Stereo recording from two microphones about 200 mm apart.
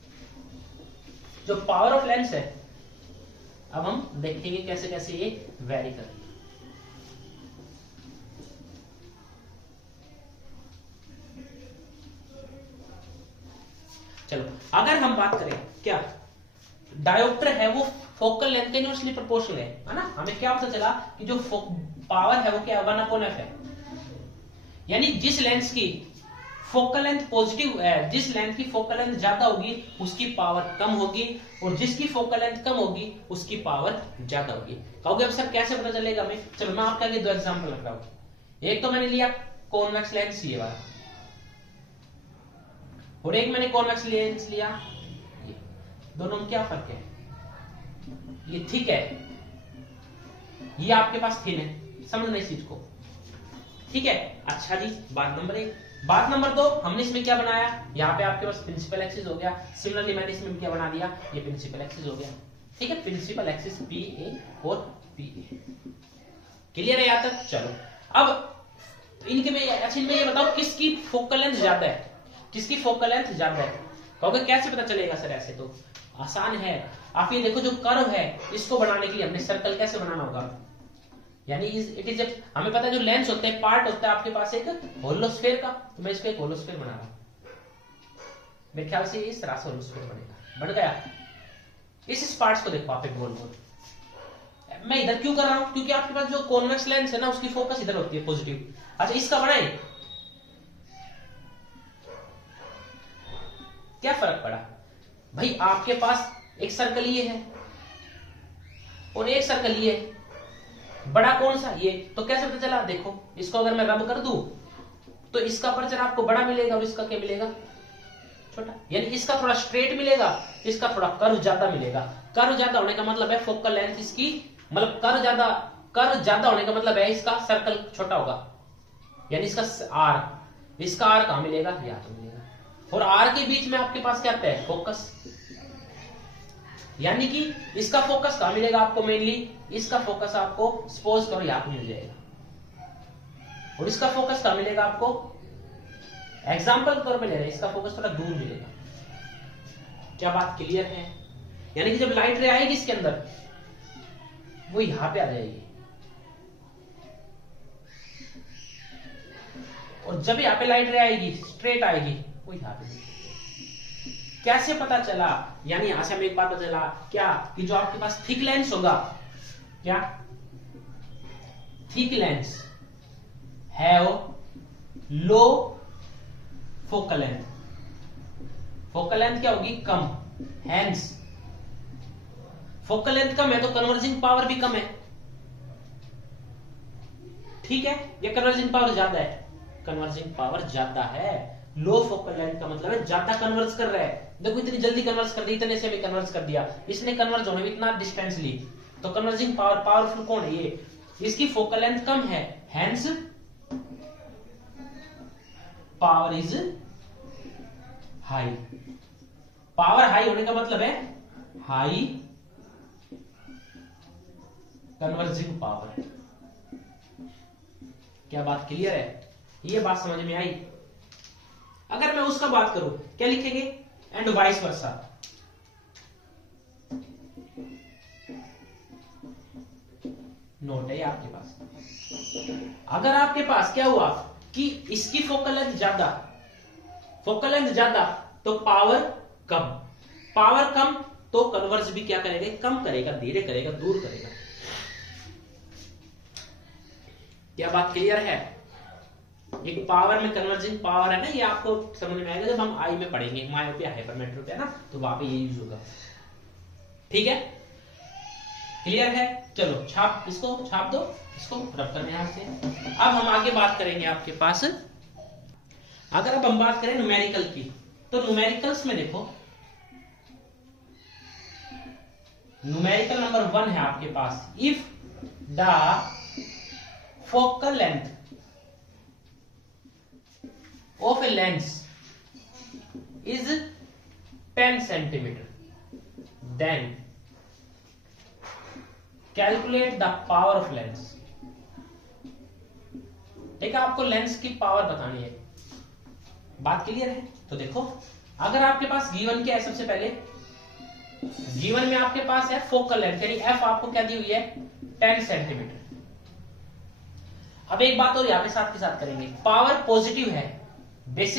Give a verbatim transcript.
जो power of lens है अब हम देखेंगे कैसे कैसे ये वेरी कर रही है। चलो अगर हम बात करें क्या डायोप्टर है वो फोकल लेंथ के इनवर्सली प्रोपोर्शनल है, है ना। हमें क्या पता चला कि जो पावर है वो क्या वन अपॉन एफ है, यानी जिस लेंस की फोकल लेंथ पॉजिटिव है, जिस लेंथ की फोकल लेंथ ज्यादा होगी उसकी पावर कम होगी और जिसकी फोकल लेंथ कम होगी उसकी पावर ज्यादा होगी। कहोगे अब सर कैसे पता चलेगा हमें? चलो मैं आपके आगे दो एग्जांपल रख रहा हूं। एक तो मैंने लिया कॉन्वेक्स लेंस ये वाला और एक मैंने कॉन्वेक्स लेंस लिया, दोनों में क्या फर्क है? ये थिक है, ये आपके पास थिन है, समझना इस चीज को, ठीक है। अच्छा जी, बात नंबर एक। बात नंबर दो, हमने इसमें क्या बनाया, यहाँ पे आपके पास प्रिंसिपल एक्सिस हो गया, सिमिलरली मैंने इसमें क्या बना दिया, ये प्रिंसिपल एक्सिस हो गया, ठीक है। प्रिंसिपल एक्सिस पी ए और पी ए, क्लियर है यहाँ तक? चलो अब इनके में अच्छा इनमें ये बताओ किसकी फोकल लेंथ ज्यादा है, किसकी फोकल लेंथ ज्यादा है? कहोगे कैसे पता चलेगा सर? ऐसे तो आसान है, आप ये देखो जो कर्व है इसको बनाने के लिए हमने सर्कल कैसे बनाना होगा, यानी इट इज हमें पता है जो लेंस होते हैं पार्ट होता है आपके पास एक होलोस्फेयर का, तो मैं इसको एक होलोस्फेयर बना रहा हूं, मेरे ख्याल से इस तरह से होलोस्फेयर बनेगा, बन गया। इस इस पार्ट्स को देखो आप एक गोल गोल, मैं इधर क्यों कर रहा हूं? क्योंकि आपके पास जो कॉन्वेक्स लेंस है ना उसकी फोकस इधर होती है पॉजिटिव। अच्छा इसका बनाए, क्या फर्क पड़ा भाई? आपके पास एक सर्कल ये है और एक सर्कल ये, बड़ा कौन सा? ये। तो कैसे पता चला? देखो इसको अगर मैं रब कर दूं तो इसका अपर्चर आपको बड़ा मिलेगा और इसका क्या मिलेगा? छोटा, यानी इसका थोड़ा स्ट्रेट मिलेगा, इसका थोड़ा कर्व ज्यादा मिलेगा। कर्व ज्यादा होने का मतलब है फोकल लेंथ इसकी, मतलब कर्व ज्यादा कर्व ज्यादा होने का मतलब है इसका सर्कल छोटा होगा, यानी इसका आर, इसका आर कहां मिलेगा? या तो मिलेगा, और आर के बीच में आपके पास क्या आता है? फोकस, यानी कि इसका फोकस कहां मिलेगा आपको? मेनली इसका फोकस आपको सपोज करो यहां पे मिल जाएगा, और इसका फोकस कहां मिलेगा आपको? एग्जांपल के तौर पे ले रहे हैं, इसका फोकस थोड़ा दूर मिलेगा। क्या बात क्लियर है? यानी कि जब लाइट रे आएगी इसके अंदर वो यहां पे आ जाएगी, और जब यहाँ पे लाइट रे आएगी स्ट्रेट आएगी, वो यहाँ पे कैसे पता चला? यानी यहां से हमें एक बात पता चला क्या कि जो आपके पास थिक लेंस होगा, क्या thick lens have low focal length, focal length क्या होगी? कम, हेंस फोकल लेंथ कम है तो कन्वर्जिंग पावर भी कम है, ठीक है? या कन्वर्जिंग पावर ज्यादा है? कन्वर्जिंग पावर ज्यादा है। लो फोकल लेंथ का मतलब है ज्यादा कन्वर्ज कर रहा है। देखो इतनी जल्दी कन्वर्ज कर दी, इतने से भी कन्वर्ज कर दिया, इसने कन्वर्ज होने में इतना डिस्टेंस ली, तो कन्वर्जिंग पावर पावरफुल कौन है? ये। इसकी फोकल लेंथ कम है, hence power is high. Power high होने का मतलब है हाई कन्वर्जिंग पावर। क्या बात क्लियर है? ये बात समझ में आई? अगर मैं उसका बात करूं क्या लिखेंगे? And vice versa. नोट है आपके पास। अगर आपके पास क्या हुआ कि इसकी फोकल लेंथ ज्यादा, फोकल लेंथ ज्यादा तो पावर कम, पावर कम तो कन्वर्ज भी क्या करेगा? कम करेगा, धीरे करेगा, दूर करेगा। क्या बात क्लियर है? एक पावर में कन्वर्जिंग पावर है ना, ये आपको समझ में आएगा जब हम आई में पढ़ेंगे, मायोपिया हाइपरमेट्रोपिया ना, तो वहां पे ये यूज होगा। ठीक है, क्लियर है? चलो छाप, इसको छाप दो, इसको रब करने हाथ से। अब हम आगे बात करेंगे आपके पास, अगर अब हम बात करें न्यूमेरिकल की, तो न्यूमेरिकल्स में देखो, न्यूमेरिकल नंबर वन है आपके पास, if the focal length of a lens is ten centimeter, then calculate the power of lens। ठीक है, आपको लेंस की पावर बतानी है। बात क्लियर है? तो देखो, अगर आपके पास गिवन क्या है, सबसे पहले गिवन में आपके पास है फोकल लेंथ, यानी एफ आपको क्या दी हुई है? Ten centimetre. अब एक बात और यहां पे साथ के साथ करेंगे, पावर पॉजिटिव है, बेसिक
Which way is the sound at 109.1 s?
Centre (ahead or behind).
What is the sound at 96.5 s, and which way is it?
Speech, 20° left (ahead or behind).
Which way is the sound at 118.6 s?
Centre (ahead or behind).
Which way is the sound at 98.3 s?
20° left (ahead or behind).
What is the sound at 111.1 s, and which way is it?
A man's voice, 5° left (ahead or behind).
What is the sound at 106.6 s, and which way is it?
A woman's voice, 5° left (ahead or behind).